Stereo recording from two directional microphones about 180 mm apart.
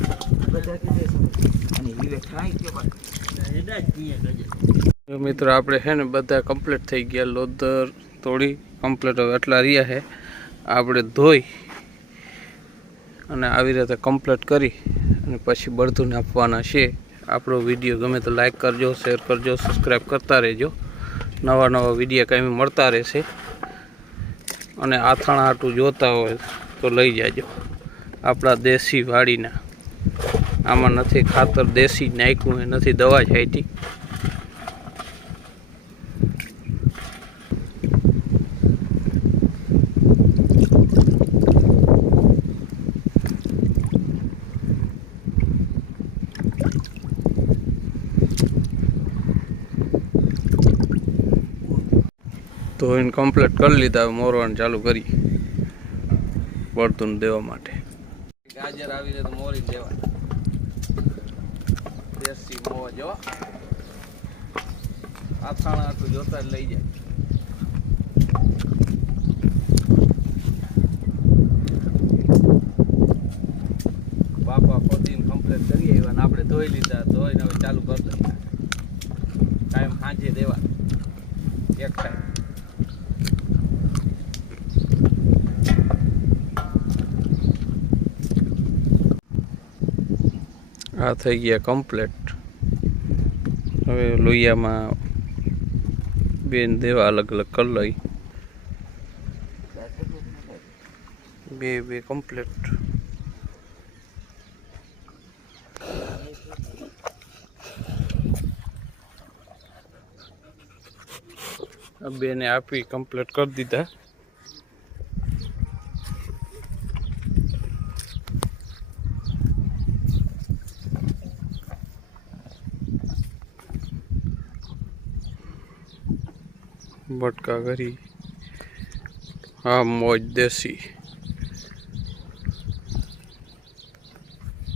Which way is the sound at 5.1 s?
Centre (ahead or behind).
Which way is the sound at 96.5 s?
Centre (ahead or behind).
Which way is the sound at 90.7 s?
5° right (ahead or behind).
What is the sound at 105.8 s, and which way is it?
Gasp, 15° left (ahead or behind).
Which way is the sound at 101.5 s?
Centre (ahead or behind).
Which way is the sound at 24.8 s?
Centre (ahead or behind).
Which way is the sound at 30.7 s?
5° right (ahead or behind).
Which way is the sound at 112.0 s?
Centre (ahead or behind).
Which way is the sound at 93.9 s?
5° right (ahead or behind).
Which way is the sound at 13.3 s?
5° left (ahead or behind).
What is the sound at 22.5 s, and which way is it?
Speech, 5° right (ahead or behind).